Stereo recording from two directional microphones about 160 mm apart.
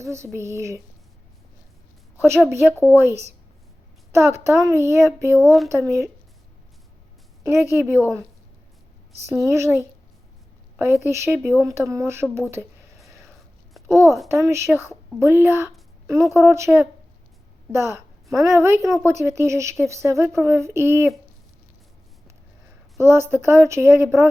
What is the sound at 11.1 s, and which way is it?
Speech, 15° right (ahead or behind).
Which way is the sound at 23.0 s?
15° right (ahead or behind).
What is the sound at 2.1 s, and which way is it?
Speech, 10° right (ahead or behind).